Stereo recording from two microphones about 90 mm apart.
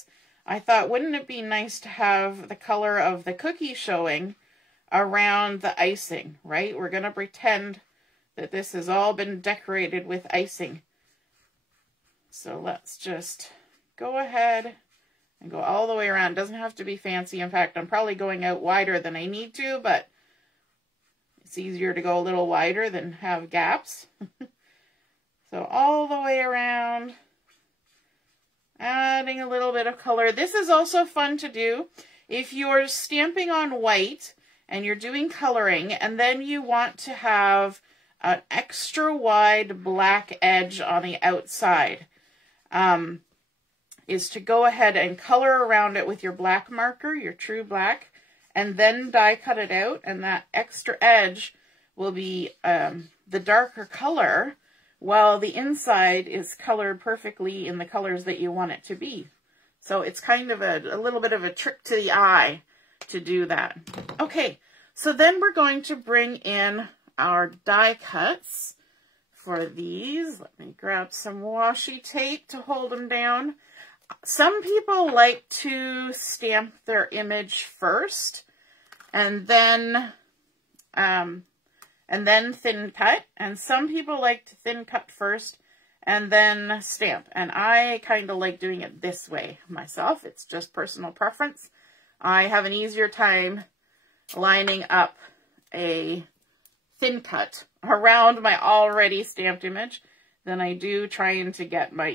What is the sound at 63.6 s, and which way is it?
Speech, centre (ahead or behind).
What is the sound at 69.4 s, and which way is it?
Speech, 35° right (ahead or behind).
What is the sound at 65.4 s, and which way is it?
Speech, 45° right (ahead or behind).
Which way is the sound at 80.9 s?
30° right (ahead or behind).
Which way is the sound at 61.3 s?
35° right (ahead or behind).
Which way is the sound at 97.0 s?
45° right (ahead or behind).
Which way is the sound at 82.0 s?
30° right (ahead or behind).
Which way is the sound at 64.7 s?
30° right (ahead or behind).